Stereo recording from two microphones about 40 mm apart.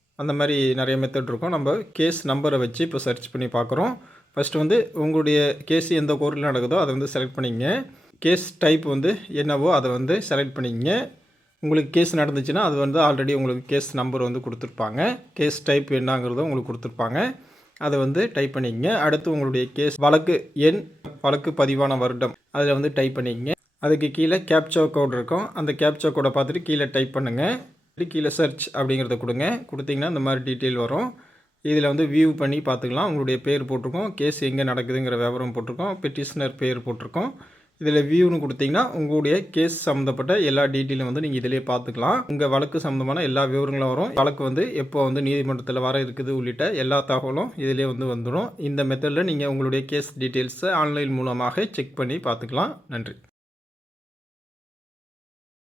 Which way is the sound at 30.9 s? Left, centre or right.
Centre.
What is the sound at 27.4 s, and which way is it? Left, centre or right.
Speech, left.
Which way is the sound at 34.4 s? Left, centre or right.
Left.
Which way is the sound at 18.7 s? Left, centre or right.
Left.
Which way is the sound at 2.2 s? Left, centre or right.
Left.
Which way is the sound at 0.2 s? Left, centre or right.
Left.